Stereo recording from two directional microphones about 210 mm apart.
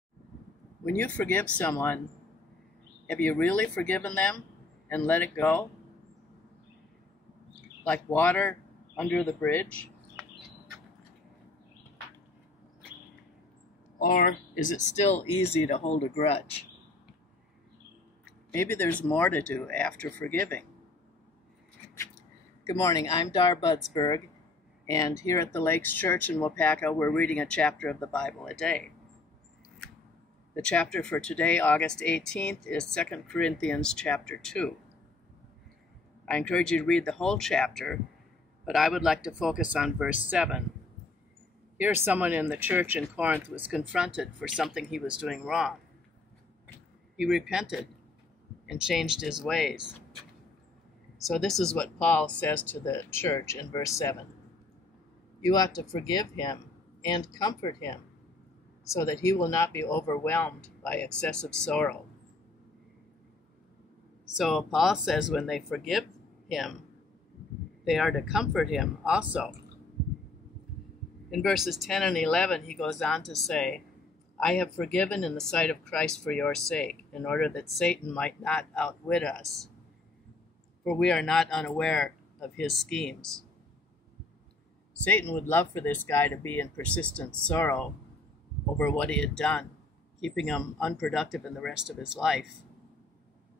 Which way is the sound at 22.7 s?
15° left (ahead or behind).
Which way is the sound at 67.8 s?
Centre (ahead or behind).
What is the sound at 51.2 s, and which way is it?
Speech, centre (ahead or behind).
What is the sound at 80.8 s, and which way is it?
Speech, 5° left (ahead or behind).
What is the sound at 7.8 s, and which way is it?
Speech, 5° left (ahead or behind).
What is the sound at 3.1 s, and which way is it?
Speech, 5° left (ahead or behind).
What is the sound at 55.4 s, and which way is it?
Speech, 20° left (ahead or behind).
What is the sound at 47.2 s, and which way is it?
Speech, centre (ahead or behind).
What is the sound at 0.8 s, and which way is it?
Speech, 10° left (ahead or behind).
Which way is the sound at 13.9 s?
40° left (ahead or behind).